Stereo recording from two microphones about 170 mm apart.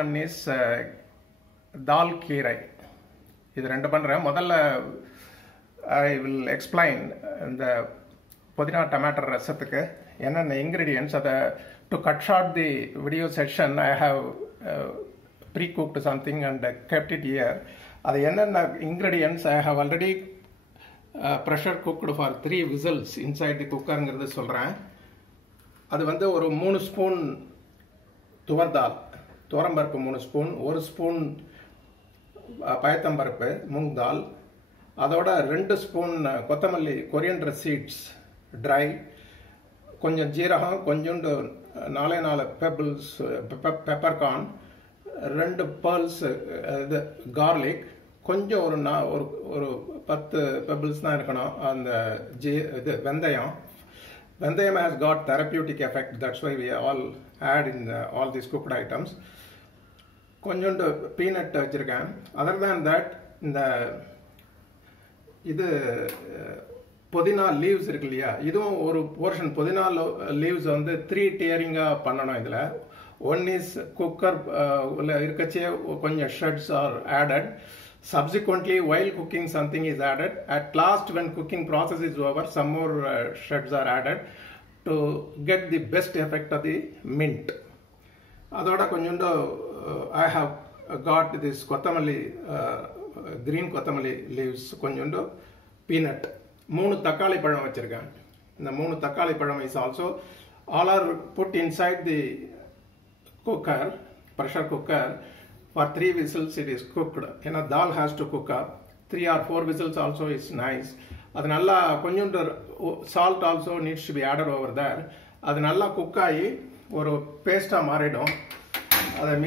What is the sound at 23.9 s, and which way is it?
A man's voice, 35° left (ahead or behind).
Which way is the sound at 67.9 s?
35° left (ahead or behind).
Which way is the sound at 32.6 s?
40° left (ahead or behind).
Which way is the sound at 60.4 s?
40° left (ahead or behind).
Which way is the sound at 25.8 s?
40° left (ahead or behind).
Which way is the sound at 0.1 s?
5° left (ahead or behind).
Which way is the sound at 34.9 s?
40° left (ahead or behind).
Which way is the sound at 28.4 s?
40° left (ahead or behind).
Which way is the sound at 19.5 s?
25° left (ahead or behind).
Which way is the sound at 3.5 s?
5° left (ahead or behind).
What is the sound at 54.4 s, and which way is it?
A man's voice, 40° left (ahead or behind).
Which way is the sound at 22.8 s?
35° left (ahead or behind).